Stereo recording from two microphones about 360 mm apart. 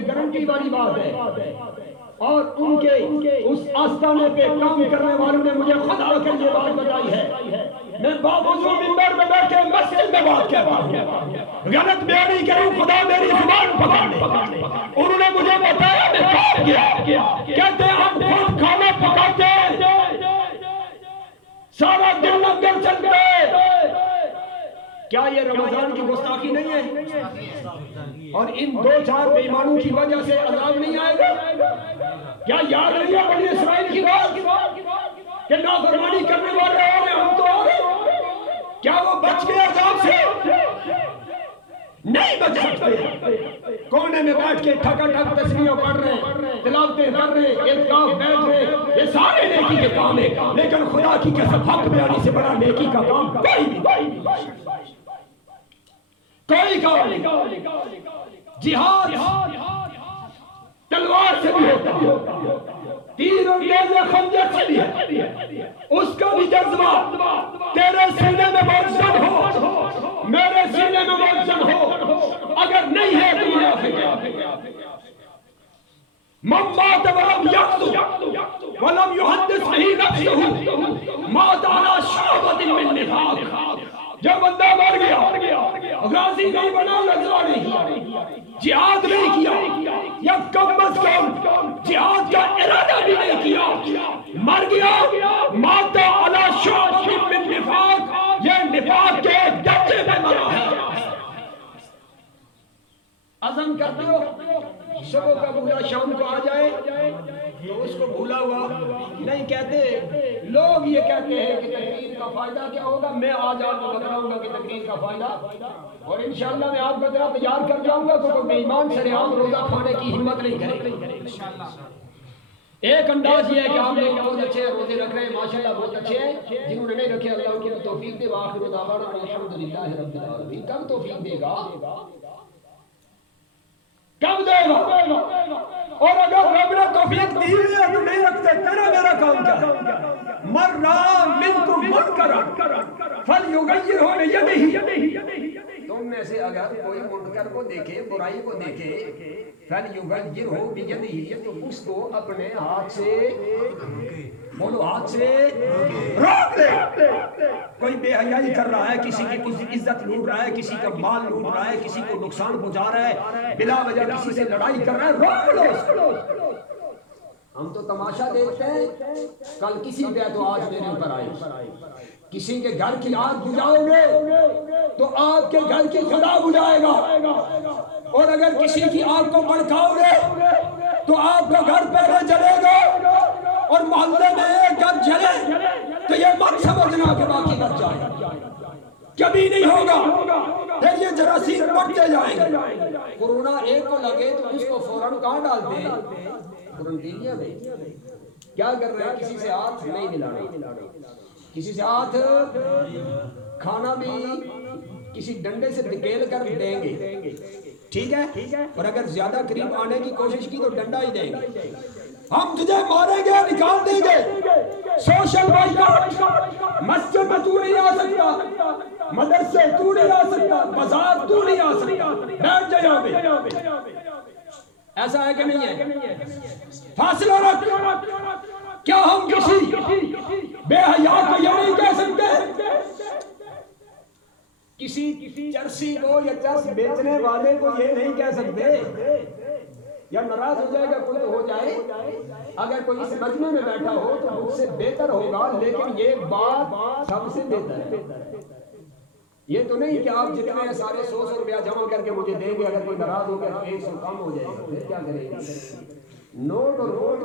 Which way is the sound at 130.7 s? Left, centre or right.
Centre.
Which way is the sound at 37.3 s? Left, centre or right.
Centre.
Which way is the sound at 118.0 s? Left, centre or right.
Left.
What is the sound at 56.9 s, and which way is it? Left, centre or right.
A man's voice, centre.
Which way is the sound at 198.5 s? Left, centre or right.
Left.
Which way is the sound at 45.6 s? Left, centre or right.
Centre.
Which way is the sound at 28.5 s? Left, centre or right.
Centre.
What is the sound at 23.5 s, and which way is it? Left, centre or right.
Crowd, centre.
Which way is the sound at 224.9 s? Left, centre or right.
Left.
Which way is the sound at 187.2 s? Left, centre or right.
Left.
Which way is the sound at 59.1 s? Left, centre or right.
Centre.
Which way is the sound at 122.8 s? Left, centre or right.
Centre.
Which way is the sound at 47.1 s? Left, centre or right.
Centre.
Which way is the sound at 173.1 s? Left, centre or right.
Left.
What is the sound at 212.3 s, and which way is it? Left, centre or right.
Speech, left.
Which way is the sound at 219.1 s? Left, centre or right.
Left.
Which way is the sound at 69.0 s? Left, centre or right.
Centre.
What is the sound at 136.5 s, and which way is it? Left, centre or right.
A man's voice, left.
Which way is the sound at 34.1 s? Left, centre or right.
Centre.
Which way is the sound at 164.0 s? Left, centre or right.
Left.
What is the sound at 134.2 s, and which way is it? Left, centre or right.
A man's voice, centre.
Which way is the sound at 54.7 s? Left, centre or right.
Centre.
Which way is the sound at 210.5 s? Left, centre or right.
Left.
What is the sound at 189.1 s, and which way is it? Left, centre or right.
A man's voice, left.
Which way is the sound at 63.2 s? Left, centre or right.
Centre.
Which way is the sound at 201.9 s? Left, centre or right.
Left.